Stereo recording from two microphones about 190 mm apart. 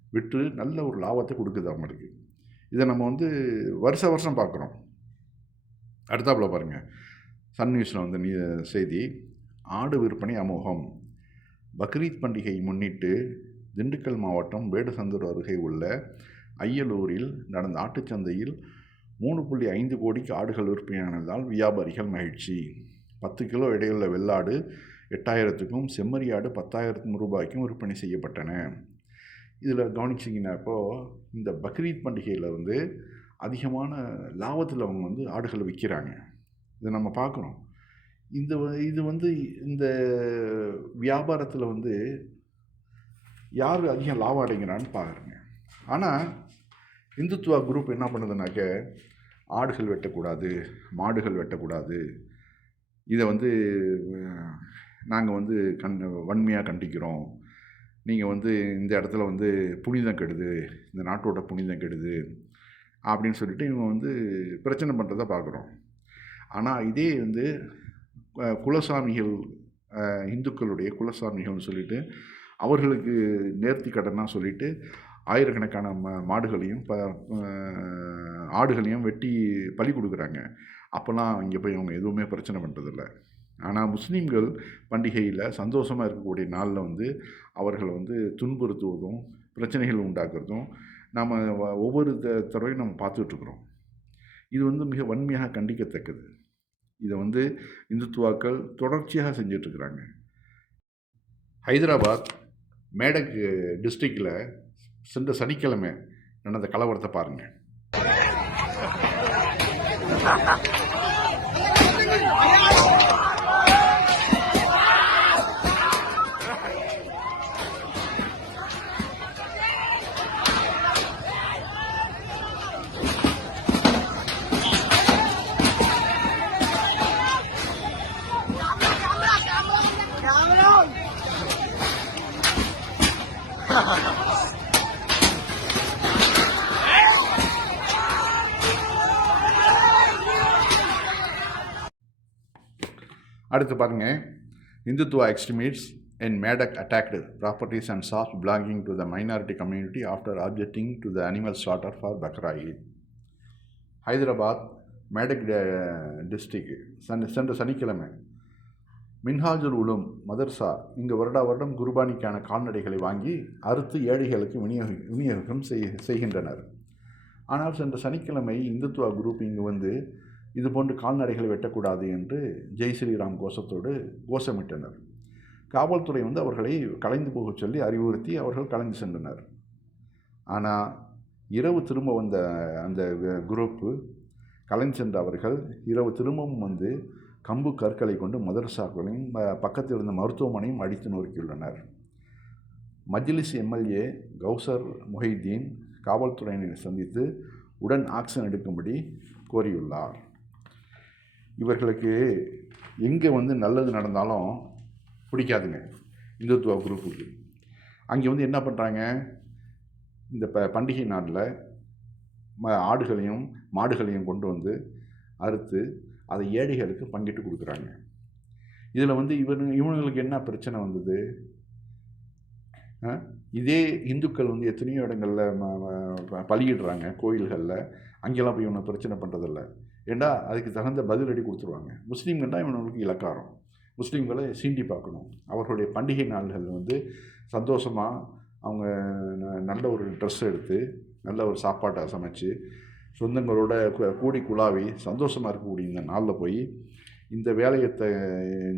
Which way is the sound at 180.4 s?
5° left (ahead or behind).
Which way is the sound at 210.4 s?
Centre (ahead or behind).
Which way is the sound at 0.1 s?
5° left (ahead or behind).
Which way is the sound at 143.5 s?
5° right (ahead or behind).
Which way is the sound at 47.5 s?
Centre (ahead or behind).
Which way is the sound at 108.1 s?
50° left (ahead or behind).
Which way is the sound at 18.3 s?
Centre (ahead or behind).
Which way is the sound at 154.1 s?
5° left (ahead or behind).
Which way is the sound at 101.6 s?
Centre (ahead or behind).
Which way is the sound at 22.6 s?
Centre (ahead or behind).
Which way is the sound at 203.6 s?
15° right (ahead or behind).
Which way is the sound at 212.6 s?
5° left (ahead or behind).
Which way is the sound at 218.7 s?
Centre (ahead or behind).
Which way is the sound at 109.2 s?
50° left (ahead or behind).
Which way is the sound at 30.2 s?
5° left (ahead or behind).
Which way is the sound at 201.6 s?
15° right (ahead or behind).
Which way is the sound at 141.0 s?
25° left (ahead or behind).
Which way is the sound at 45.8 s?
5° right (ahead or behind).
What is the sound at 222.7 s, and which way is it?
Speech, 5° left (ahead or behind).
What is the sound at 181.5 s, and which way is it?
Speech, 5° left (ahead or behind).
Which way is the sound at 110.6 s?
55° left (ahead or behind).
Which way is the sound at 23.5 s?
5° right (ahead or behind).